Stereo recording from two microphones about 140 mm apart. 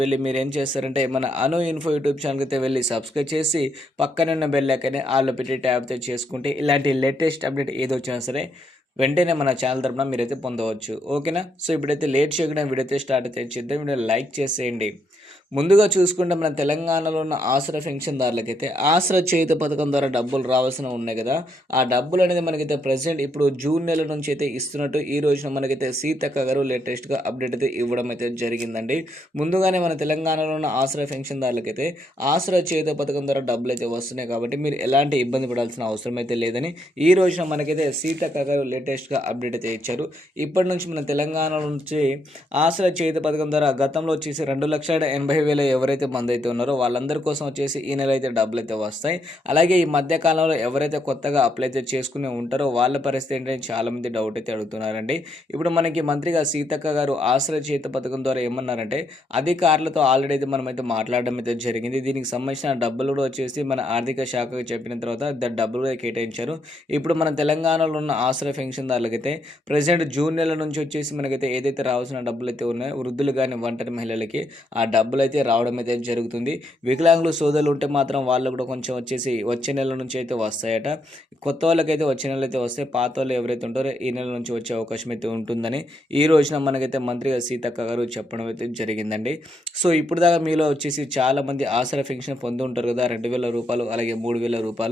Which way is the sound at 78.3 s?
55° right (ahead or behind).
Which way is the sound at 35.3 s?
40° right (ahead or behind).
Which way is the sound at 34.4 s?
65° right (ahead or behind).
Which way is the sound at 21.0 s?
70° right (ahead or behind).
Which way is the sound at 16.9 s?
55° right (ahead or behind).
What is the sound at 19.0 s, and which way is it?
Speech, 85° right.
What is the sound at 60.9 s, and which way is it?
Speech, 50° right (ahead or behind).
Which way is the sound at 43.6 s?
35° right (ahead or behind).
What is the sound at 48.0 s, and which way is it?
Speech, 40° right (ahead or behind).